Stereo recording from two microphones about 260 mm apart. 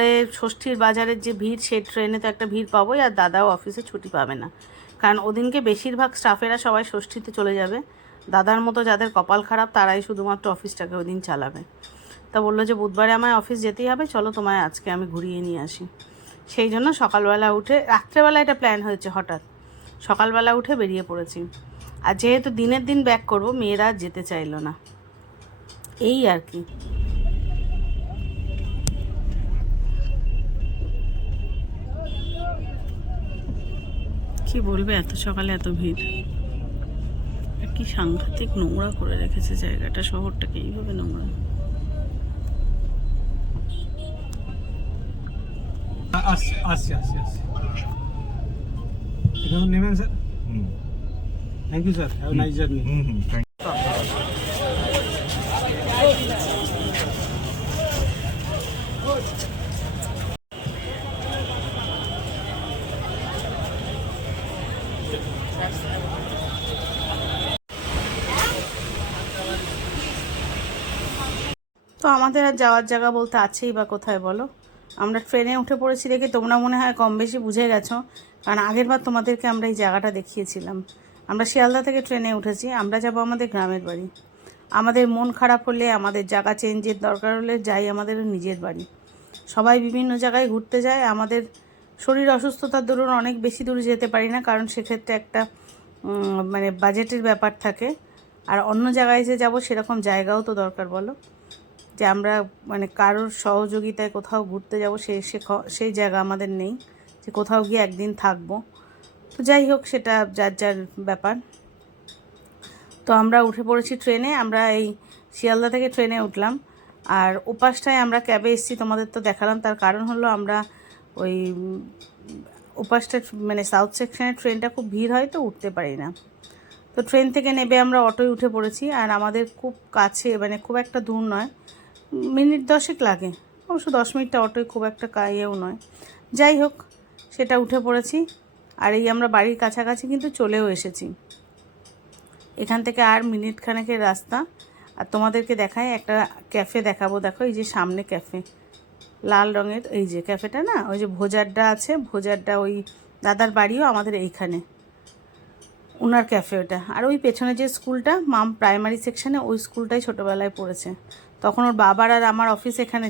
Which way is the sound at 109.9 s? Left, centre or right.
Right.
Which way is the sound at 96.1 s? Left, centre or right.
Centre.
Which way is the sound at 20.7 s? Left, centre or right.
Right.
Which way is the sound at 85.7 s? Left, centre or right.
Centre.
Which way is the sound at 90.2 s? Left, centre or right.
Right.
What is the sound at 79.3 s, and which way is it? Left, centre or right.
A woman's voice, centre.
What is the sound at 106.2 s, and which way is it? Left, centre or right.
Speech, centre.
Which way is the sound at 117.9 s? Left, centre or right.
Centre.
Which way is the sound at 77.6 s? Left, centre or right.
Right.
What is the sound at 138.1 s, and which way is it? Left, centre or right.
A woman's voice, right.